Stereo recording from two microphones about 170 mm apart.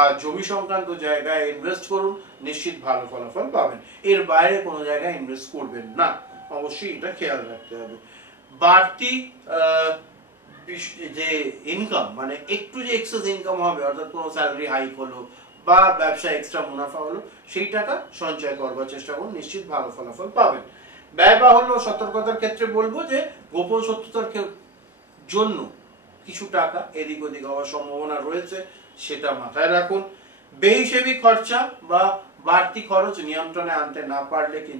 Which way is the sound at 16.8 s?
25° right (ahead or behind).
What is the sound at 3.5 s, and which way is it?
Speech, 10° right (ahead or behind).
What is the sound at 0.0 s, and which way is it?
Speech, 10° right (ahead or behind).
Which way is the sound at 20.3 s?
10° right (ahead or behind).